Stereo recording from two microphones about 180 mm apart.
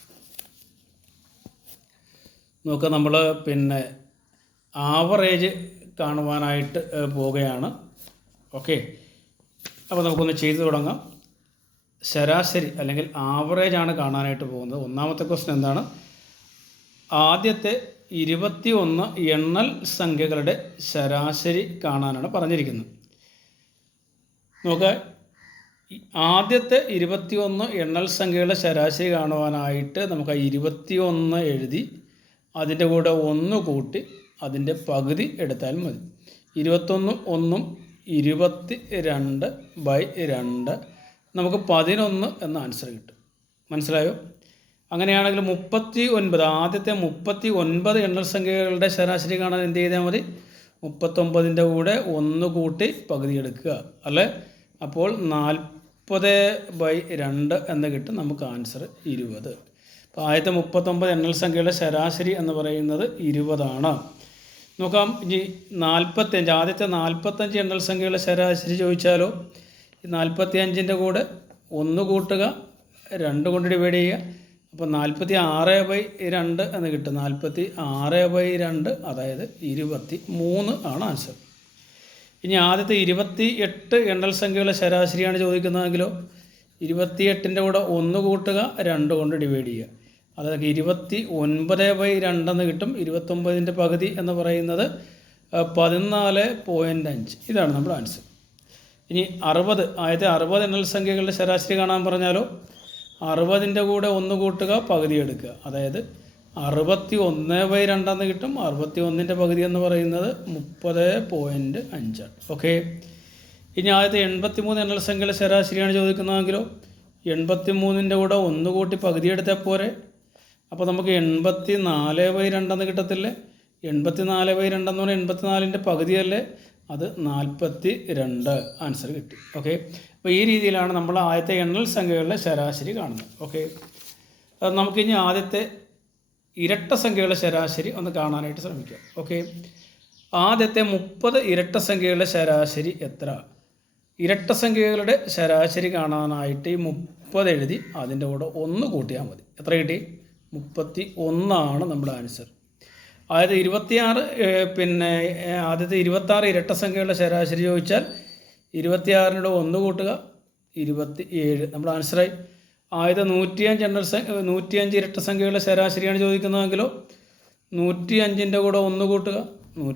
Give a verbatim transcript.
നോക്കുക, നമ്മൾ പിന്നെ ആവറേജ് കാണുവാനായിട്ട് പോവുകയാണ്. ഓക്കെ, അപ്പോൾ നമുക്കൊന്ന് ചെയ്തു തുടങ്ങാം. ശരാശരി അല്ലെങ്കിൽ ആവറേജ് ആണ് കാണാനായിട്ട് പോകുന്നത്. ഒന്നാമത്തെ ക്വസ്റ്റ്യൻ എന്താണ്? ആദ്യത്തെ ഇരുപത്തി ഒന്ന് എണ്ണൽ സംഖ്യകളുടെ ശരാശരി കാണാനാണ് പറഞ്ഞിരിക്കുന്നത്. നോക്കുക, ആദ്യത്തെ ഇരുപത്തി ഒന്ന് എണ്ണൽ സംഖ്യകളുടെ ശരാശരി കാണുവാനായിട്ട് നമുക്ക് ഇരുപത്തി ഒന്ന് എഴുതി അതിൻ്റെ കൂടെ ഒന്ന് കൂട്ടി അതിൻ്റെ പകുതി എടുത്താൽ മതി. ഇരുപത്തൊന്നും ഒന്നും ഇരുപത്തി രണ്ട് ബൈ രണ്ട്, നമുക്ക് പതിനൊന്ന് എന്ന ആൻസർ കിട്ടും. മനസ്സിലായോ? അങ്ങനെയാണെങ്കിൽ മുപ്പത്തി ഒൻപത് ആദ്യത്തെ മുപ്പത്തി ഒൻപത് എണ്ണൽ സംഖ്യകളുടെ ശരാശരി കാണാൻ എന്ത് ചെയ്താൽ മതി? മുപ്പത്തൊമ്പതിൻ്റെ കൂടെ ഒന്ന് കൂട്ടി പകുതി എടുക്കുക അല്ലേ? അപ്പോൾ നാൽപ്പത് ബൈ രണ്ട് എന്ന് കിട്ടും. നമുക്ക് ആൻസർ ഇരുപത്. അപ്പോൾ ആദ്യത്തെ മുപ്പത്തൊമ്പത് എണ്ണൽ സംഖ്യയുടെ ശരാശരി എന്ന് പറയുന്നത് ഇരുപതാണ്. നോക്കാം, ഇനി നാൽപ്പത്തഞ്ച് ആദ്യത്തെ നാൽപ്പത്തഞ്ച് എണ്ണൽ സംഖ്യയുടെ ശരാശരി ചോദിച്ചാലോ? നാൽപ്പത്തി അഞ്ചിൻ്റെ കൂടെ ഒന്ന് കൂട്ടുക, രണ്ട് കൊണ്ട് ഡിവൈഡ് ചെയ്യുക. അപ്പോൾ നാൽപ്പത്തി ആറ് ബൈ രണ്ട് എന്ന് കിട്ടും. നാൽപ്പത്തി ആറ് ബൈ രണ്ട് അതായത് ഇരുപത്തി മൂന്ന് ആണ് ആൻസർ. ഇനി ആദ്യത്തെ ഇരുപത്തി എട്ട് എണ്ണൽ സംഖ്യകളുടെ ശരാശരിയാണ് ചോദിക്കുന്നതെങ്കിലോ? ഇരുപത്തി എട്ടിൻ്റെ കൂടെ ഒന്ന് കൂട്ടുക, രണ്ട് കൊണ്ട് ഡിവൈഡ് ചെയ്യുക. അതായത് ഇരുപത്തി ഒൻപത് ബൈ രണ്ടെന്ന് കിട്ടും. ഇരുപത്തൊമ്പതിൻ്റെ പകുതി എന്ന് പറയുന്നത് പതിനാല് പോയിൻ്റ് അഞ്ച്. ഇതാണ് നമ്മുടെ ആൻസർ. ഇനി അറുപത് ആദ്യത്തെ അറുപത് എണ്ണൽ സംഖ്യകളുടെ ശരാശരി കാണാൻ പറഞ്ഞാലോ? അറുപതിൻ്റെ കൂടെ ഒന്ന് കൂട്ടുക, പകുതി എടുക്കുക. അതായത് അറുപത്തി ഒന്ന് ബൈ രണ്ടെന്ന് കിട്ടും. അറുപത്തി ഒന്നിൻ്റെ പകുതി എന്ന് പറയുന്നത് മുപ്പത് പോയിൻറ്റ് അഞ്ചാണ്. ഓക്കെ, ഇനി ആദ്യത്തെ എൺപത്തി മൂന്ന് എണ്ണൽ സംഖ്യയുടെ ശരാശരിയാണ് ചോദിക്കുന്നതെങ്കിലോ? എൺപത്തി മൂന്നിൻ്റെ കൂടെ ഒന്ന് കൂട്ടി പകുതി എടുത്താൽ പോരെ. അപ്പോൾ നമുക്ക് എൺപത്തി നാല് ബൈ രണ്ടെന്ന് കിട്ടത്തില്ലേ? എൺപത്തി നാല് ബൈ രണ്ടെന്ന് പറഞ്ഞാൽ എൺപത്തി നാലിൻ്റെ പകുതിയല്ലേ? അത് നാൽപ്പത്തി രണ്ട് ആൻസർ കിട്ടി. ഓക്കെ, അപ്പോൾ ഈ രീതിയിലാണ് നമ്മൾ ആദ്യത്തെ എണ്ണൽ സംഖ്യകളുടെ ശരാശരി കാണുന്നത്. ഓക്കെ, നമുക്കിനി ആദ്യത്തെ ഇരട്ട സംഖ്യകളുടെ ശരാശരി ഒന്ന് കാണാനായിട്ട് ശ്രമിക്കാം. ഓക്കെ, ആദ്യത്തെ മുപ്പത് ഇരട്ട സംഖ്യകളുടെ ശരാശരി എത്ര? ഇരട്ട സംഖ്യകളുടെ ശരാശരി കാണാനായിട്ട് ഈ മുപ്പത് എഴുതി അതിൻ്റെ കൂടെ ഒന്ന് കൂട്ടിയാൽ മതി. എത്ര കിട്ടി? മുപ്പത്തി ഒന്നാണ് നമ്മുടെ ആൻസർ. അതായത് ഇരുപത്തിയാറ് പിന്നെ ആദ്യത്തെ ഇരുപത്താറ് ഇരട്ട സംഖ്യകളുടെ ശരാശരി ചോദിച്ചാൽ ഇരുപത്തിയാറിനോട് ഒന്ന് കൂട്ടുക, ഇരുപത്തി ഏഴ് നമ്മുടെ ആൻസറായി. ആദ്യത്തെ നൂറ്റിയഞ്ച് എണ്ണൽ നൂറ്റിയഞ്ച് ഇരട്ട സംഖ്യകളുടെ ശരാശരിയാണ് ചോദിക്കുന്നതെങ്കിലോ? നൂറ്റി അഞ്ചിൻ്റെ കൂടെ ഒന്ന് കൂട്ടുക,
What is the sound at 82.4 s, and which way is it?
A man's voice, 5° left (ahead or behind).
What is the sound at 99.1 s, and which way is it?
A man's voice, 5° left (ahead or behind).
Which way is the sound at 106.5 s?
5° left (ahead or behind).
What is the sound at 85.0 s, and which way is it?
A man's voice, 5° left (ahead or behind).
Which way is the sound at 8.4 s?
10° left (ahead or behind).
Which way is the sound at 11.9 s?
5° left (ahead or behind).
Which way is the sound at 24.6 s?
5° left (ahead or behind).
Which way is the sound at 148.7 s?
Centre (ahead or behind).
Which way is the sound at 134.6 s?
5° left (ahead or behind).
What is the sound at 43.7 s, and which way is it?
Speech, 5° left (ahead or behind).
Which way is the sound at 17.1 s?
10° left (ahead or behind).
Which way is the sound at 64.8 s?
5° left (ahead or behind).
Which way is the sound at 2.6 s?
5° left (ahead or behind).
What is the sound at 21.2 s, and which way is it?
Speech, 10° left (ahead or behind).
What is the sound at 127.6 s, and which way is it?
Speech, 5° left (ahead or behind).